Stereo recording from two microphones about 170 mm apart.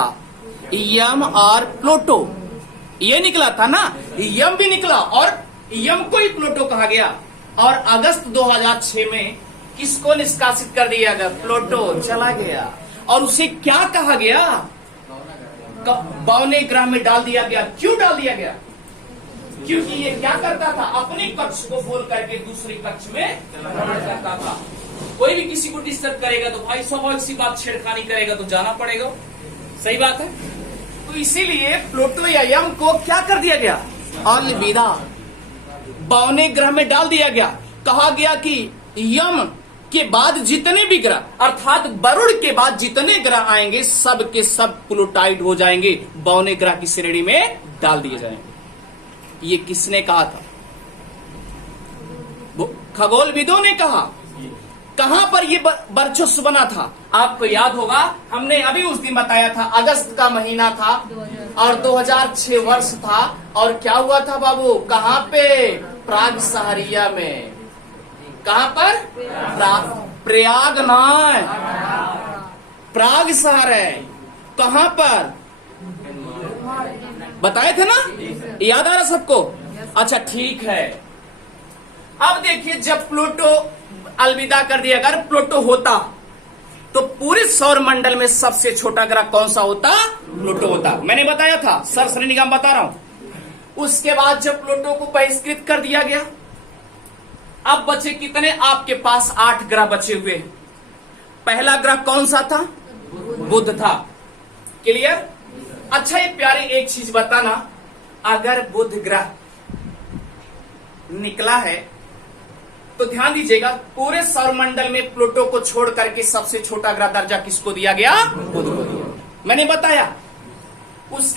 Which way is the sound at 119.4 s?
35° right (ahead or behind).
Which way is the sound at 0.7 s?
25° right (ahead or behind).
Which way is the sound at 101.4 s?
10° left (ahead or behind).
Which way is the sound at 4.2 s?
25° left (ahead or behind).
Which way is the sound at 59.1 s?
15° left (ahead or behind).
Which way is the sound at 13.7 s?
55° right (ahead or behind).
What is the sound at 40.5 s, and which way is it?
A man's voice, 30° left (ahead or behind).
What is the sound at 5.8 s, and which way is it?
A man's voice, 60° left (ahead or behind).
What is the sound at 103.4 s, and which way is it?
A man's voice, 30° left (ahead or behind).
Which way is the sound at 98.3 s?
5° left (ahead or behind).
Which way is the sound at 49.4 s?
35° left (ahead or behind).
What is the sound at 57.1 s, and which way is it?
Speech, 25° left (ahead or behind).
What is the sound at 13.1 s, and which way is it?
Speech, 35° right (ahead or behind).